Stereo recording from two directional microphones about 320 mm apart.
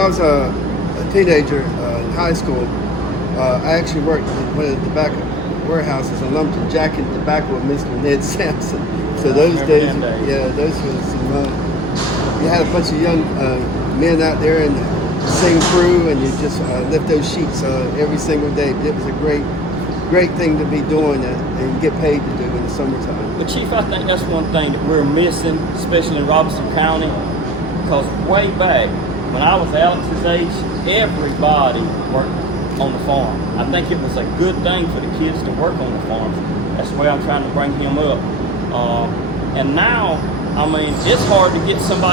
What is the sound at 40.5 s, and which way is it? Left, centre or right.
Speech, centre.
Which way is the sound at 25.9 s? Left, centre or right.
Centre.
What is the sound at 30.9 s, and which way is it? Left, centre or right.
Speech, centre.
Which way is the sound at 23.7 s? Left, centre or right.
Centre.